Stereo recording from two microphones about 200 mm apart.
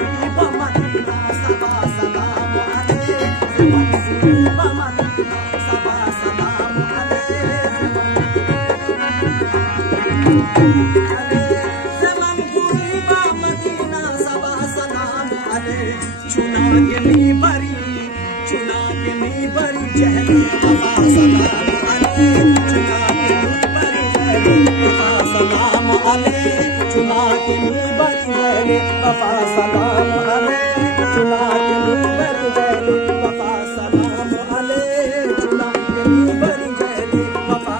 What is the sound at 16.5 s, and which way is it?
Music, 55° left (ahead or behind).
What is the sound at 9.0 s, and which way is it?
Tabla, 50° left (ahead or behind).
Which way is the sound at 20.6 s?
45° left (ahead or behind).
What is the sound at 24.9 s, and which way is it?
Music, 30° left (ahead or behind).